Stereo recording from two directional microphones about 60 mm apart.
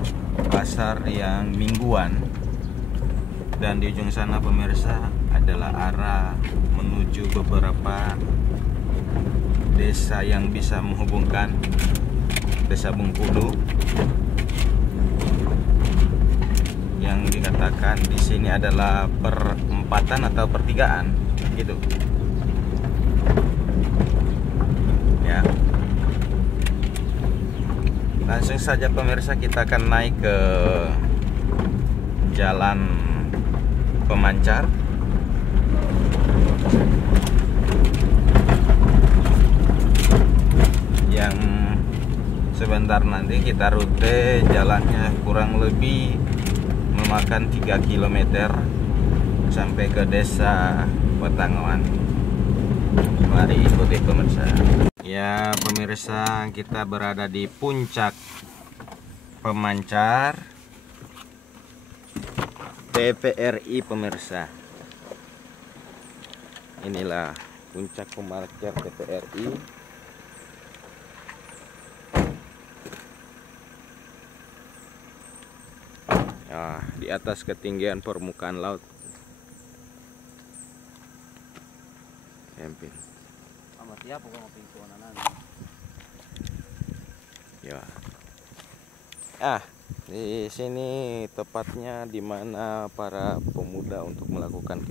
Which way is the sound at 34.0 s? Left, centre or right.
Centre.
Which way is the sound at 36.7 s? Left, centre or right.
Right.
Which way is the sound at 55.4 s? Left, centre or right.
Centre.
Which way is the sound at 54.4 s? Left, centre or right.
Right.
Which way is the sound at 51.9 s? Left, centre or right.
Centre.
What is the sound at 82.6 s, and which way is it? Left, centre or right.
Speech, centre.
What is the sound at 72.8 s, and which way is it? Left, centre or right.
Vehicle, right.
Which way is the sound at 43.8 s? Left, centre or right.
Right.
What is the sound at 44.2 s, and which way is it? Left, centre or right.
Speech, centre.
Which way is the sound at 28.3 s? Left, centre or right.
Centre.